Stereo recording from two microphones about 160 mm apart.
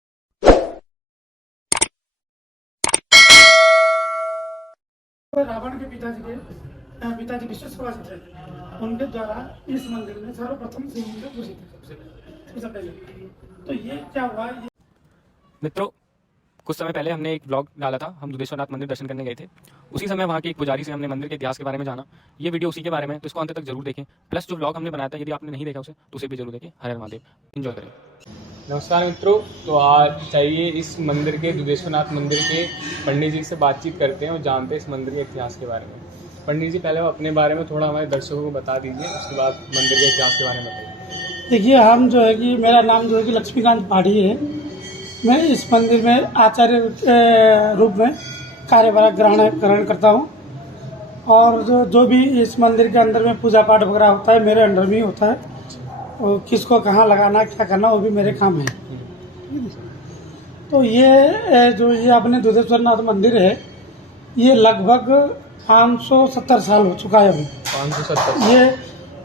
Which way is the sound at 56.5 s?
45° left (ahead or behind).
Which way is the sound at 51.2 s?
45° left (ahead or behind).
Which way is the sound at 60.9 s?
45° left (ahead or behind).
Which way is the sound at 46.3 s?
45° left (ahead or behind).